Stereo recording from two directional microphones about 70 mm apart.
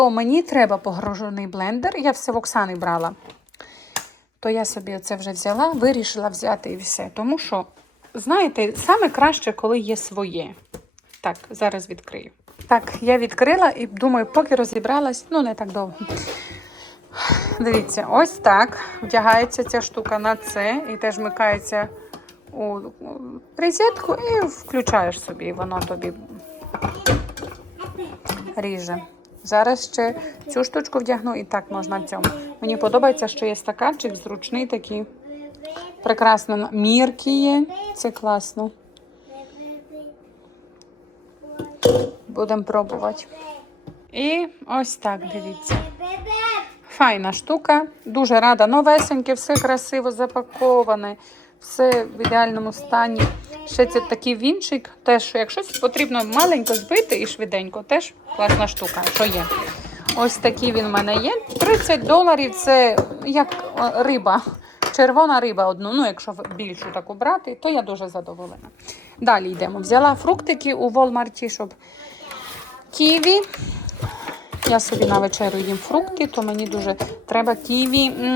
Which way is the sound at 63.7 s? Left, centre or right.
Left.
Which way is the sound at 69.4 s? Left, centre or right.
Left.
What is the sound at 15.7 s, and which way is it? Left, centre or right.
Speech, left.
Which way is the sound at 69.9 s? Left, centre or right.
Left.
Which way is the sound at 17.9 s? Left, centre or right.
Centre.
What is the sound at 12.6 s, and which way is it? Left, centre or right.
A woman's voice, left.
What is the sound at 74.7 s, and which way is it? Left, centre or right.
Speech, left.